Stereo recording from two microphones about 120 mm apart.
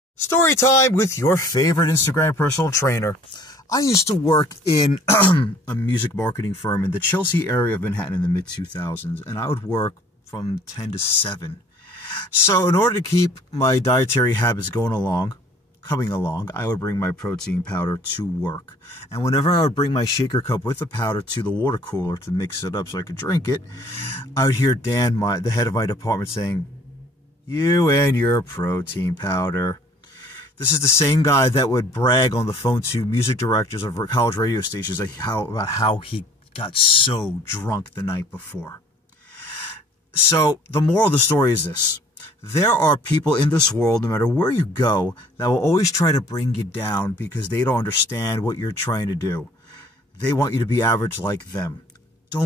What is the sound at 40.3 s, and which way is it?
Speech, 20° left (ahead or behind).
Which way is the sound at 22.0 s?
25° left (ahead or behind).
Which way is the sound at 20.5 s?
25° left (ahead or behind).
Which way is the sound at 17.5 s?
10° left (ahead or behind).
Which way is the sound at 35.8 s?
45° left (ahead or behind).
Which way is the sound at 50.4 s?
25° left (ahead or behind).